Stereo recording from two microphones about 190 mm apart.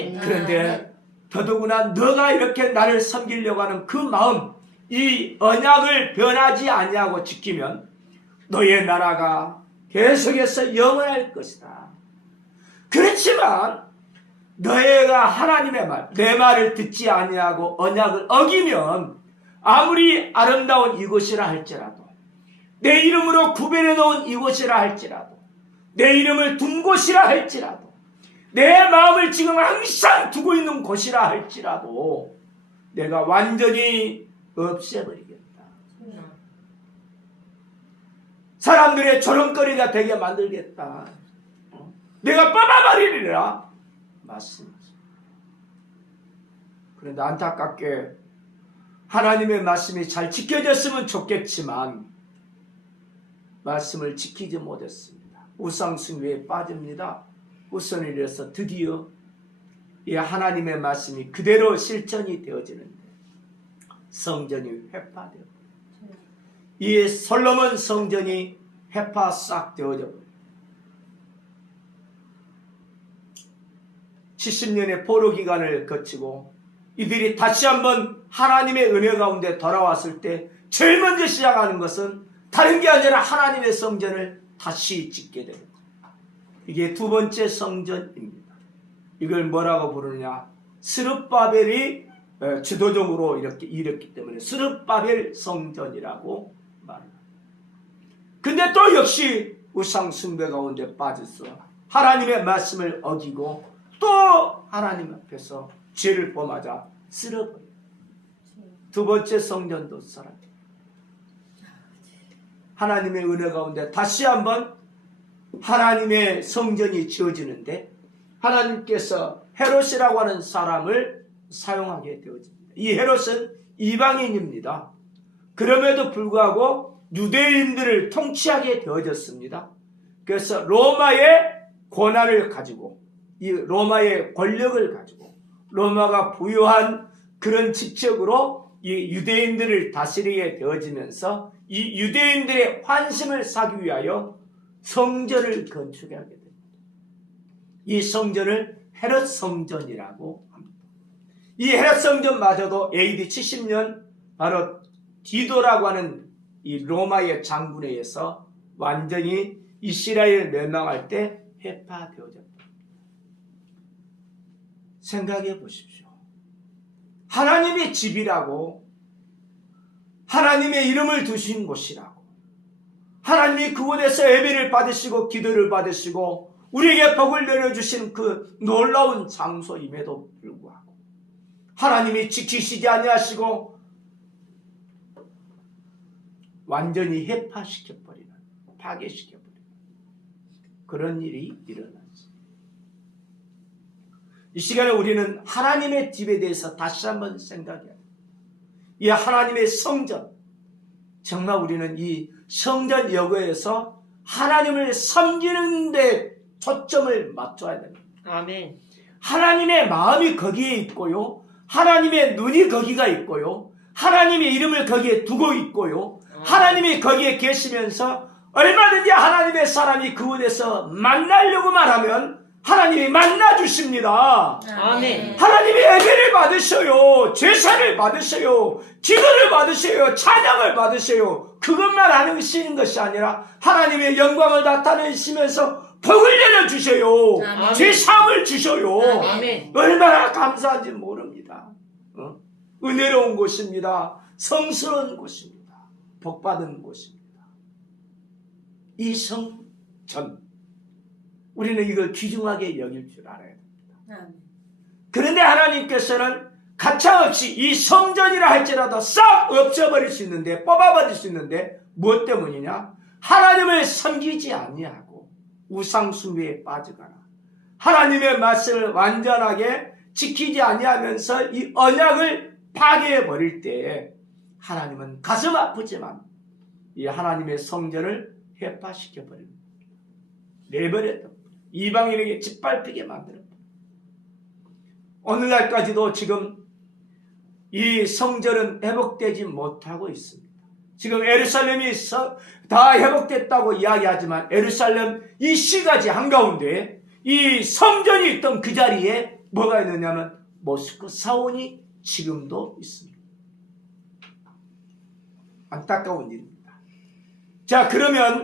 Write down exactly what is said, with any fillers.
그런데 더더구나 너가 이렇게 나를 섬기려고 하는 그 마음, 이 언약을 변하지 아니하고 지키면 너의 나라가 계속해서 영원할 것이다. 그렇지만 너희가 하나님의 말, 내 말을 듣지 아니하고 언약을 어기면 아무리 아름다운 이곳이라 할지라도, 내 이름으로 구별해 놓은 이곳이라 할지라도, 내 이름을 둔 곳이라 할지라도, 내 마음을 지금 항상 두고 있는 곳이라 할지라도 내가 완전히 없애버리겠다. 사람들의 조롱거리가 되게 만들겠다. 내가 뽑아버리리라. 맞습니다. 그런데 안타깝게 하나님의 말씀이 잘 지켜졌으면 좋겠지만 말씀을 지키지 못했습니다. 우상숭배에 빠집니다. 후손을 이래서 드디어 이 하나님의 말씀이 그대로 실천이 되어지는데 성전이 회파되어 이 솔로몬 성전이 회파 싹 되어져 칠십 년의 포로 기간을 거치고 이들이 다시 한번 하나님의 은혜 가운데 돌아왔을 때 제일 먼저 시작하는 것은 다른 게 아니라 하나님의 성전을 다시 짓게 됩니다. 이게 두 번째 성전입니다. 이걸 뭐라고 부르느냐? 스룹바벨이 주도적으로 이렇게 일했기 때문에 스룹바벨 성전이라고 말합니다. 근데 또 역시 우상 숭배 가운데 빠져서 하나님의 말씀을 어기고 또 하나님 앞에서 죄를 범하자 쓸어버려요. 두 번째 성전도 사라져요. 하나님의 은혜 가운데 다시 한번 하나님의 성전이 지어지는데 하나님께서 헤롯이라고 하는 사람을 사용하게 되어집니다. 이 헤롯은 이방인입니다. 그럼에도 불구하고 유대인들을 통치하게 되어졌습니다. 그래서 로마의 권한을 가지고 이 로마의 권력을 가지고 로마가 부여한 그런 직책으로 이 유대인들을 다스리게 되어지면서 이 유대인들의 환심을 사기 위하여 성전을 건축하게 됩니다. 이 성전을 헤롯 성전이라고 합니다. 이 헤롯 성전마저도 에이디 칠십 년 바로 디도라고 하는 이 로마의 장군에 의해서 완전히 이스라엘을 멸망할 때 회파되어졌다. 생각해 보십시오. 하나님의 집이라고 하나님의 이름을 두신 곳이라고. 하나님이 그곳에서 예배를 받으시고 기도를 받으시고 우리에게 복을 내려주신 그 놀라운 장소임에도 불구하고 하나님이 지키시지 아니하시고 완전히 해파시켜버리는, 파괴시켜버리는 그런 일이 일어났습니다. 이 시간에 우리는 하나님의 집에 대해서 다시 한번 생각해야 합니다. 이 하나님의 성전, 정말 우리는 이 성전 여고에서 하나님을 섬기는 데 초점을 맞춰야 됩니다. 아멘. 하나님의 마음이 거기에 있고요, 하나님의 눈이 거기가 있고요, 하나님의 이름을 거기에 두고 있고요, 하나님이 거기에 계시면서 얼마든지 하나님의 사람이 그곳에서 만나려고만 하면 하나님이 만나주십니다. 아멘. 하나님이 예배를 받으셔요, 제사를 받으셔요, 기도를 받으셔요, 찬양을 받으셔요. 그것만 하시는 것이 아니라 하나님의 영광을 나타내시면서 복을 내려주셔요. 아멘. 제사함을 주셔요. 아멘. 얼마나 감사한지 모릅니다. 어? 은혜로운 곳입니다. 성스러운 곳입니다. 복받은 곳입니다. 이 성전, 우리는 이걸 귀중하게 여길 줄 알아야 됩니다. 음. 그런데 하나님께서는 가차없이 이 성전이라 할지라도 싹 없애버릴 수 있는데, 뽑아버릴 수 있는데, 무엇 때문이냐? 하나님을 섬기지 아니하고 우상숭배에 빠지거나 하나님의 말씀을 완전하게 지키지 아니하면서 이 언약을 파괴해버릴 때에 하나님은 가슴 아프지만 이 하나님의 성전을 해파시켜버립니다. 내버렸다. 이방인에게 짓밟히게 만들었다. 오늘날까지도 지금 이 성전은 회복되지 못하고 있습니다. 지금 예루살렘이 다 회복됐다고 이야기하지만 예루살렘 이 시가지 한가운데 이 성전이 있던 그 자리에 뭐가 있느냐면 모스크 사원이 지금도 있습니다. 안타까운 일입니다. 자, 그러면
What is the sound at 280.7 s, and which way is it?
A man's voice, 10° left (ahead or behind).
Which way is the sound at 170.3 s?
15° left (ahead or behind).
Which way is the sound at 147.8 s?
10° left (ahead or behind).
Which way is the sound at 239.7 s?
10° left (ahead or behind).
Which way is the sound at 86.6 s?
15° left (ahead or behind).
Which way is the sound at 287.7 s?
10° left (ahead or behind).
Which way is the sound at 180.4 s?
10° left (ahead or behind).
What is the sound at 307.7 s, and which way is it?
Speech, 10° left (ahead or behind).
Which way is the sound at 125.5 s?
10° left (ahead or behind).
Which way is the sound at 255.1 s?
15° left (ahead or behind).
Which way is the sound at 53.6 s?
15° left (ahead or behind).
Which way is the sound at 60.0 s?
5° left (ahead or behind).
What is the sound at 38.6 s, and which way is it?
A man's voice, 10° left (ahead or behind).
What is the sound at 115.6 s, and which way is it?
A man's voice, 15° left (ahead or behind).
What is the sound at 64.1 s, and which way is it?
A man's voice, 10° left (ahead or behind).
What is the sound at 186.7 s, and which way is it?
A man's voice, 10° left (ahead or behind).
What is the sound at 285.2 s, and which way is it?
Speech, 15° left (ahead or behind).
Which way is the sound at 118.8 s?
15° left (ahead or behind).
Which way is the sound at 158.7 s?
10° left (ahead or behind).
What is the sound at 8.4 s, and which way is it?
A man's voice, 10° left (ahead or behind).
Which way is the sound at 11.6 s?
10° left (ahead or behind).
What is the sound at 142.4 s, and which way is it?
A man's voice, 10° left (ahead or behind).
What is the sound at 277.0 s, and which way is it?
A man's voice, 10° left (ahead or behind).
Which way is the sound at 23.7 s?
10° left (ahead or behind).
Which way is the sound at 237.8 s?
10° left (ahead or behind).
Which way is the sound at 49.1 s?
10° left (ahead or behind).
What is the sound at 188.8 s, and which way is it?
A man's voice, 10° left (ahead or behind).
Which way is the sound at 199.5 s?
10° left (ahead or behind).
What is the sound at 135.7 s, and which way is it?
A man's voice, 15° left (ahead or behind).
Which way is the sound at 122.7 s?
15° left (ahead or behind).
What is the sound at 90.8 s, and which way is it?
A man's voice, 15° left (ahead or behind).